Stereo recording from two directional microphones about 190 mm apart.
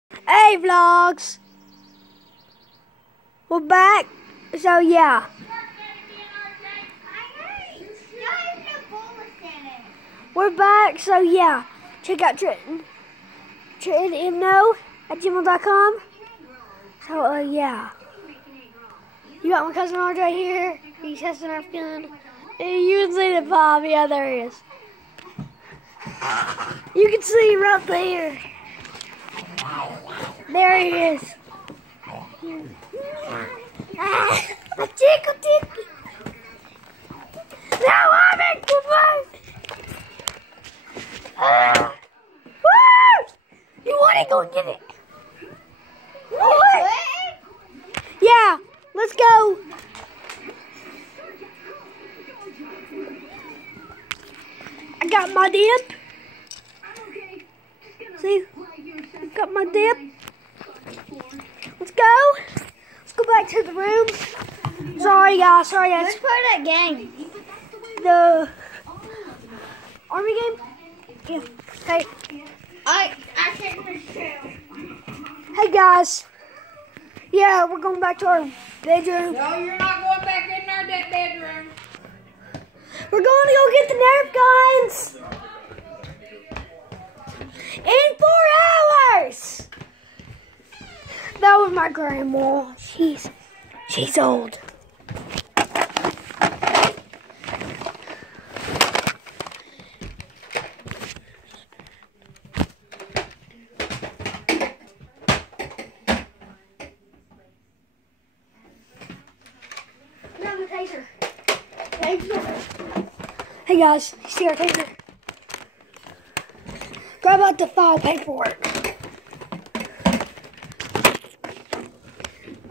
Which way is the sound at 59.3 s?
10° right (ahead or behind).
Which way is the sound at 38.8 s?
15° left (ahead or behind).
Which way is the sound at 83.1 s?
60° right (ahead or behind).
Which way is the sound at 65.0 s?
10° left (ahead or behind).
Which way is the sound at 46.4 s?
30° left (ahead or behind).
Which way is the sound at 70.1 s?
Centre (ahead or behind).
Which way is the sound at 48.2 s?
Centre (ahead or behind).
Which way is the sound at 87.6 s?
60° right (ahead or behind).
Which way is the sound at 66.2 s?
20° right (ahead or behind).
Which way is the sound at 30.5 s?
15° right (ahead or behind).